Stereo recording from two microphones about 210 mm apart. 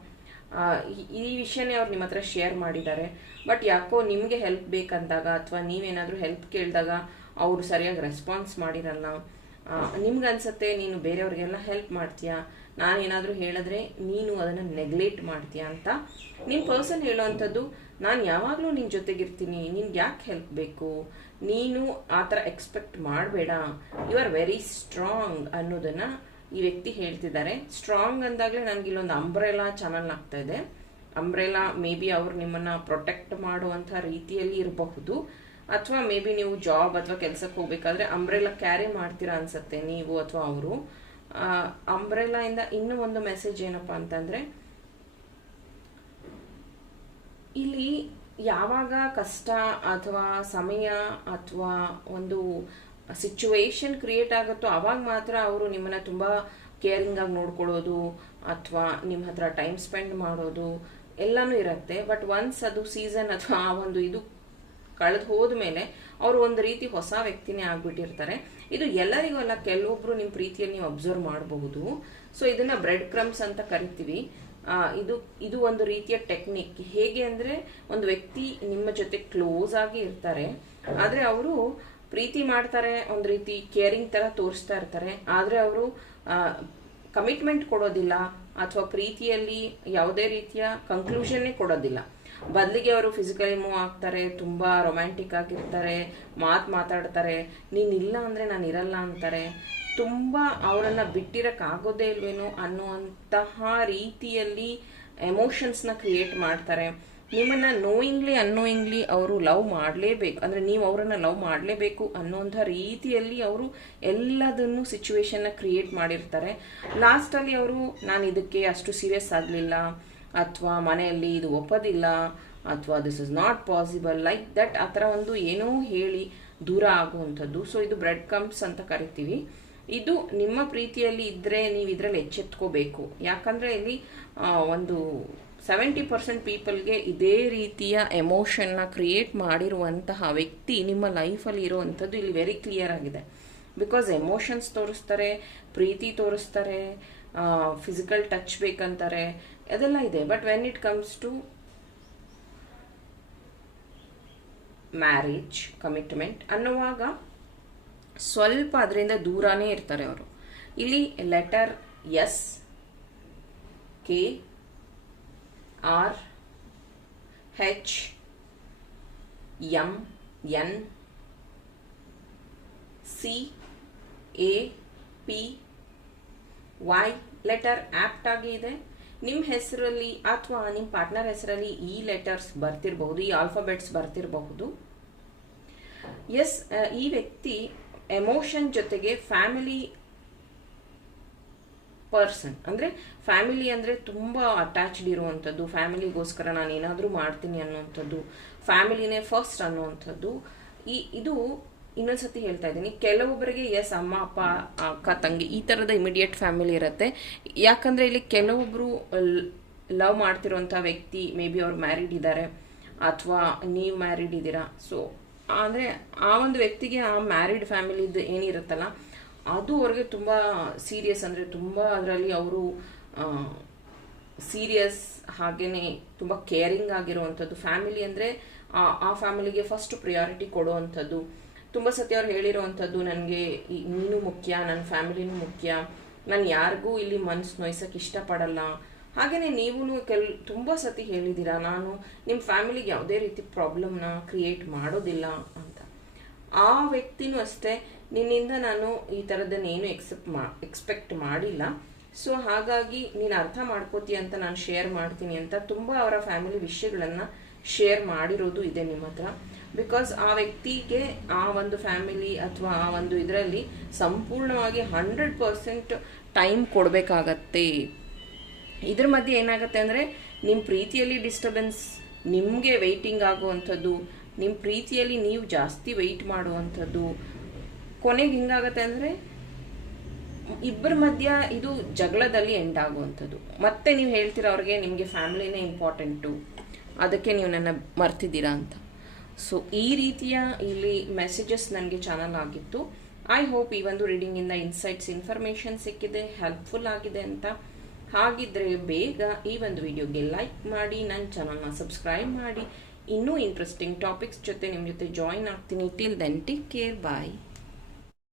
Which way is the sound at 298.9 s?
60° right (ahead or behind).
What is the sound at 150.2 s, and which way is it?
Speech, 55° right (ahead or behind).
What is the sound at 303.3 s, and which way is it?
A woman's voice, 55° right (ahead or behind).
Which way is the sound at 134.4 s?
55° right (ahead or behind).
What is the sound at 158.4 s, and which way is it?
Speech, 55° right (ahead or behind).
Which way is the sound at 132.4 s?
55° right (ahead or behind).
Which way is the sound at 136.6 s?
55° right (ahead or behind).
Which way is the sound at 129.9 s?
55° right (ahead or behind).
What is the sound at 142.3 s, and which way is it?
Speech, 55° right (ahead or behind).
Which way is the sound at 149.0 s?
55° right (ahead or behind).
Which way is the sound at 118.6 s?
55° right (ahead or behind).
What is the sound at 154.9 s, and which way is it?
Speech, 55° right (ahead or behind).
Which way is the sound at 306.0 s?
45° right (ahead or behind).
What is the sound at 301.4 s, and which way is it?
A woman's voice, 60° right (ahead or behind).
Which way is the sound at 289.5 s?
55° right (ahead or behind).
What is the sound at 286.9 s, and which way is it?
A woman's voice, 55° right (ahead or behind).